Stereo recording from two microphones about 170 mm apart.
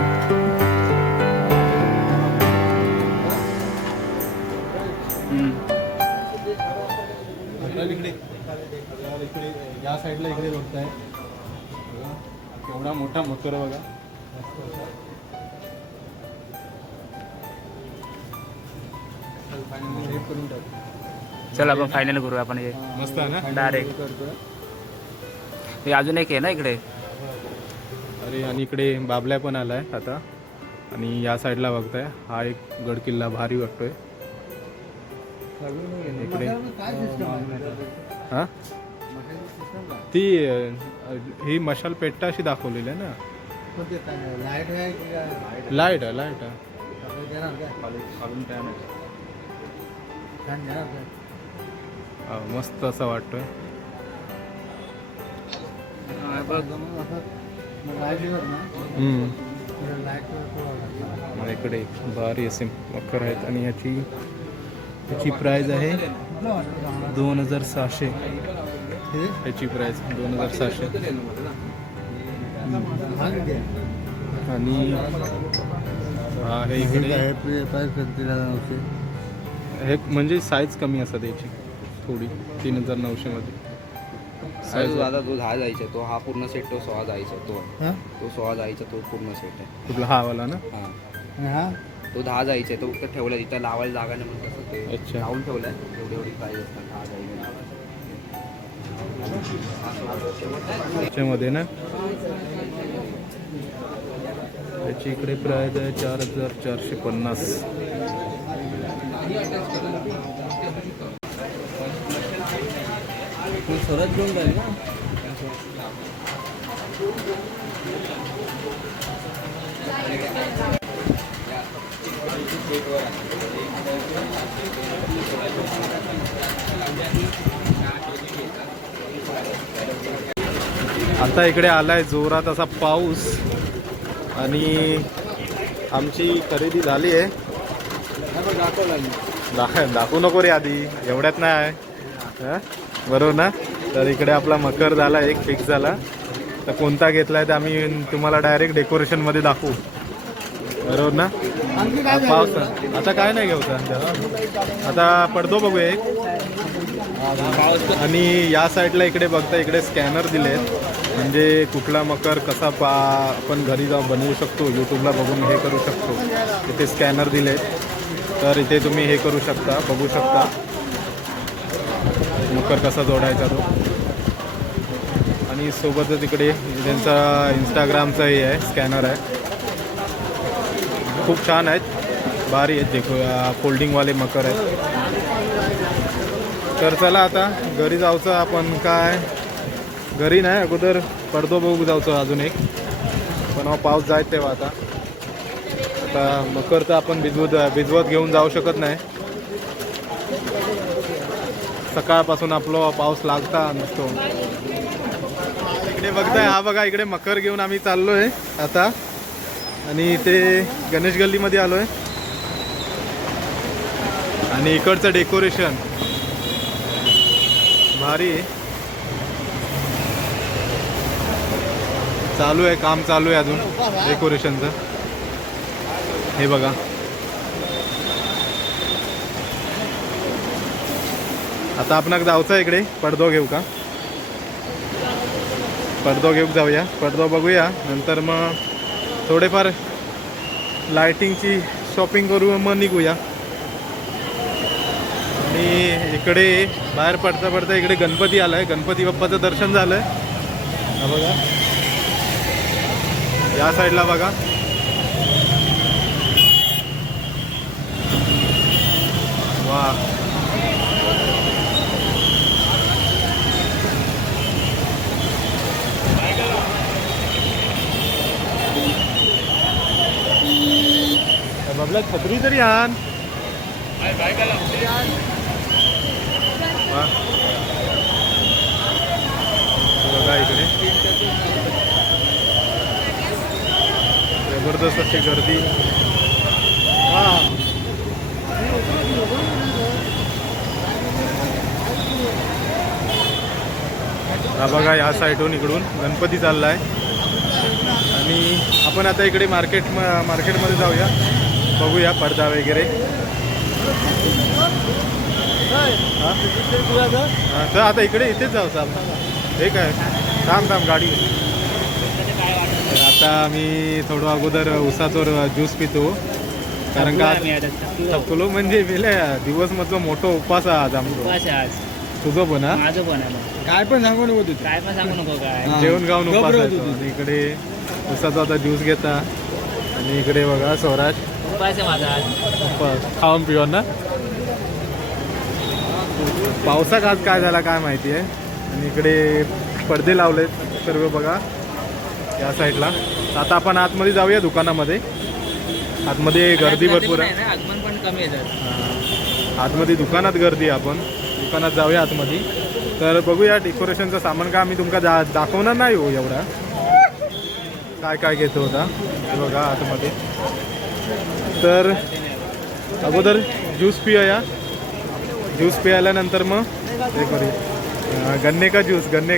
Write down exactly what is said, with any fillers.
इकडे या साईडला इकडे बघताय केवढा मोठा मोटर बघा. चला आपण फायनल करू आपण हे. मस्त आहे ना डायरेक्ट. हे अजून एक आहे ना इकडे. अरे आणि इकडे बाबल्या पण आलाय आता. आणि या साईडला बघताय हा एक गड किल्ला भारी वाटतोय इकडे. हा ती ही मशाल पेट्टा अशी दाखवलेली आहे ना. लाईट आहे लाईट आहे. मस्त असं वाटतोय. इकडे भारी असे मकर आहेत आणि ह्याची ह्याची प्राइस आहे दोन हजार सहाशे. ह्याची प्राइस दोन हजार सहाशे. आणि हा हे इकडे हे म्हणजे साईज कमी असतात याची थोडी. तीन हजार नऊशे मध्ये साईज आता तो दहा जायचा. तो हा पूर्ण सेट तो सोळा जायचा. तो तो सोळा जायचा तो पूर्ण सेट आहे. कुठला हा वाला ना. हा तो दहा जायचा. तो फक्त ठेवला तिथं लावायला जागा नाही म्हणून तसं ते अच्छा लावून ठेवलाय. एवढी एवढी प्राईस असतात दहा जायच्या मध्ये ना. याची इकडे प्राइस आहे चार हजार चारशे पन्नास. सरच घेऊन जाईल ना. आता इकडे आलाय जोरात असा पाऊस आणि आमची खरेदी झाली आहे. दाखवू नको रे आधी एवढ्यात नाही बरोबर ना. तर इकडे आपला मकर झाला एक फिक्स झाला. तर कोणता घेतलाय तर आम्ही तुम्हाला डायरेक्ट डेकोरेशन मध्ये दाखवू बरोबर ना. पाऊस आता काय नाही घेऊचा. आता पडतो बघू एक. आणि या साईडला इकडे बघता इकडे स्कॅनर दिलेत म्हणजे कुठला मकर कसा पा आपण घरी जाऊन बनवू शकतो. यूट्यूबला बघून हे करू शकतो. इथे स्कॅनर दिलेत तर इथे तुम्ही हे करू शकता बघू शकता मकर कसा जोडायचा तो. आणि सोबतच इकडे त्यांचा इंस्टाग्रामचा हे आहे स्कॅनर आहे. खूप छान आहेत भारी आहेत. देखो फोल्डिंगवाले मकर आहेत. तर चला आता घरी जाऊचं आपण. काय घरी नाही अगोदर पडदो बघू जाऊचं अजून एक. पण पाऊस जायत तेव्हा आता आता मकर तर आपण भिजवत भिजवत घेऊन जाऊ शकत नाही. सकाळपासून आपला पाऊस लागता नसतो. इकडे बघताय हा बघा, इकडे मकर घेऊन आम्ही चाललोय आता आणि ते गणेश गल्लीमध्ये आलोय. आणि इकडचं डेकोरेशन भारी आहे. चालू आहे, काम चालू आहे अजून डेकोरेशनचं. हे बघा आता आपण जाऊचा इकडे पडदो घेऊ का, पडदो घेऊ जाऊया, पडदो बघूया. नंतर मग थोडेफार लायटिंगची शॉपिंग करू, मग निघूया. आणि इकडे बाहेर पडता पडता इकडे गणपती आलाय, गणपती बाप्पाचं दर्शन झालंय. हा बघा या साईडला बघा. वा बाबला छत्री तरी आण. बघा इकडे जबरदस्त अशी गर्दी. हा हा बघा या साईडून इकडून गणपती चाललाय. आणि आपण आता इकडे मार्केट मार्केटमध्ये जाऊया, बघूया पडदा वगैरे. हां आता इकडे इथेच जाऊ आपण. हे काय थांब थांब गाडी. आता आम्ही थोडं अगोदर उसाचोर ज्यूस पितो, कारण का थकलो म्हणजे वेळे दिवस मधला मोठा उपवास आज आमचा. तुझं पण हा माझं पण आहे. काय पण सांगू नको, काय पण सांगू नको, काय जेवण खाऊन उपवास आहे. इकडे उसाचा आता ज्यूस घेता आणि इकडे बघा स्वराज उपवास आहे माझा आज. खाऊन पिऊन ना. पावसात आज काय झाला काय माहिती आहे. आणि इकडे पडदे लावलेत सर्व बघा या साईडला. आता आपण आतमध्ये जाऊया दुकानामध्ये. आतमध्ये गर्दी भरपूर आहे, आगमन पण कमी येतात. आतमध्ये दुकानात गर्दी, आपण दुकानात जाऊया आतमध्ये. तर बघूया डेकोरेशनचं सामान का आम्ही तुमका जा दाखवणार नाही हो एवढा काय काय घेतो होता हे बघा आतमध्ये. तर अगोदर ज्यूस पिऊया, ज्यूस पियाल्यानंतर मग हे करूया गन्ने का ज्यूस. गन्ने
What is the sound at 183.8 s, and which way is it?
Speech, 10° left (ahead or behind).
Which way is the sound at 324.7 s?
55° right (ahead or behind).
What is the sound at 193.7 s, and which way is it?
Speech, 15° left (ahead or behind).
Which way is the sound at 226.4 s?
Centre (ahead or behind).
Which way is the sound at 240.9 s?
10° left (ahead or behind).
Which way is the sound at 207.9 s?
5° left (ahead or behind).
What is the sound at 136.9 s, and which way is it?
Speech, 25° left (ahead or behind).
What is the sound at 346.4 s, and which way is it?
Speech, 5° left (ahead or behind).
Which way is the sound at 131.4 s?
10° left (ahead or behind).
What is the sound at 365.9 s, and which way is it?
Speech, 10° left (ahead or behind).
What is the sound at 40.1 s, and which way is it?
Speech, 5° right (ahead or behind).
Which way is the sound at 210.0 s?
5° left (ahead or behind).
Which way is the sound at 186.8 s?
20° left (ahead or behind).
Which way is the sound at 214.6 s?
Centre (ahead or behind).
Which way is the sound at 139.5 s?
20° left (ahead or behind).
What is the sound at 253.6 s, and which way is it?
Speech, centre (ahead or behind).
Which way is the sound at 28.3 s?
5° left (ahead or behind).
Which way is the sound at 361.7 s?
10° left (ahead or behind).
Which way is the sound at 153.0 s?
5° left (ahead or behind).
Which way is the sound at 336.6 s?
10° left (ahead or behind).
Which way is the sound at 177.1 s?
5° left (ahead or behind).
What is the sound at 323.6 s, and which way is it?
Speech, 90° left.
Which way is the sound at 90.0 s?
15° left (ahead or behind).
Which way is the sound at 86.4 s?
70° left (ahead or behind).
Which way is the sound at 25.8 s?
10° right (ahead or behind).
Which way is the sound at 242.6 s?
Centre (ahead or behind).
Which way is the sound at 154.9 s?
5° left (ahead or behind).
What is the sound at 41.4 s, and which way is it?
Speech, 5° left (ahead or behind).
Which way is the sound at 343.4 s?
10° left (ahead or behind).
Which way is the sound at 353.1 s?
10° left (ahead or behind).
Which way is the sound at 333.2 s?
30° left (ahead or behind).